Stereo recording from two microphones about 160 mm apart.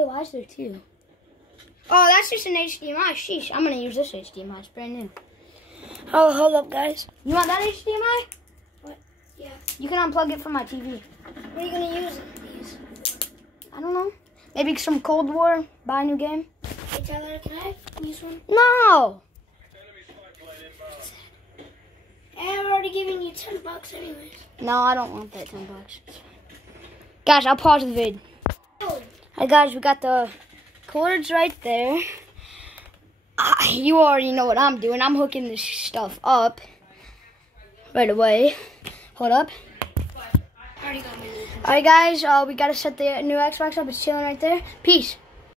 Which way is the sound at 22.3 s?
35° left (ahead or behind).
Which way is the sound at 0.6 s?
70° left (ahead or behind).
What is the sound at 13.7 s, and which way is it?
A child's voice, 20° left (ahead or behind).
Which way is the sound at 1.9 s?
60° left (ahead or behind).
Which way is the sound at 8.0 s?
25° left (ahead or behind).